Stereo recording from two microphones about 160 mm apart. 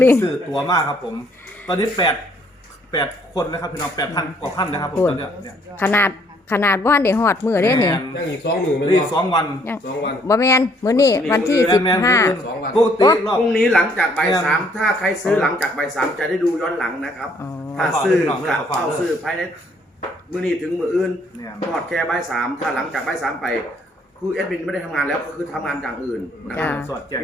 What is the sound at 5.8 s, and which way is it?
A woman's voice, 15° left (ahead or behind).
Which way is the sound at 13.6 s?
Centre (ahead or behind).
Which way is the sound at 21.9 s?
5° left (ahead or behind).